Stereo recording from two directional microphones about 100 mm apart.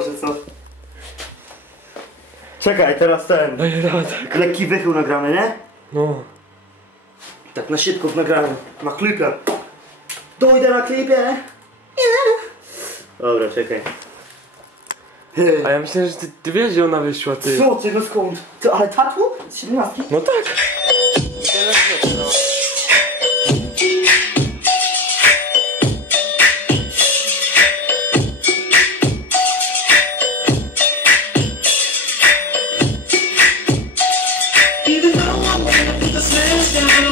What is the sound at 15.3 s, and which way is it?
Speech, 25° right (ahead or behind).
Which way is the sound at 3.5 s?
20° right (ahead or behind).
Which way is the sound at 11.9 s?
20° right (ahead or behind).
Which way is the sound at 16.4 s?
15° right (ahead or behind).